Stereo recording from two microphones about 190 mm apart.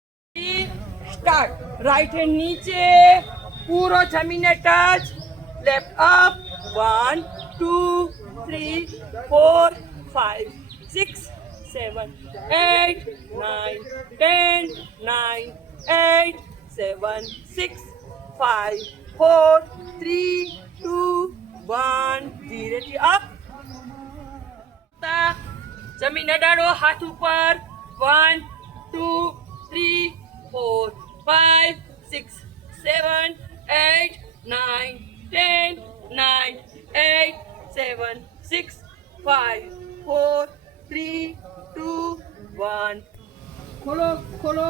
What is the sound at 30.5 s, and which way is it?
Speech, 30° right (ahead or behind).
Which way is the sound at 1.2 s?
15° right (ahead or behind).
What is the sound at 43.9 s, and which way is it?
Speech, centre (ahead or behind).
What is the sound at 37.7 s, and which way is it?
Speech, 35° right (ahead or behind).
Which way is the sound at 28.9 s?
20° right (ahead or behind).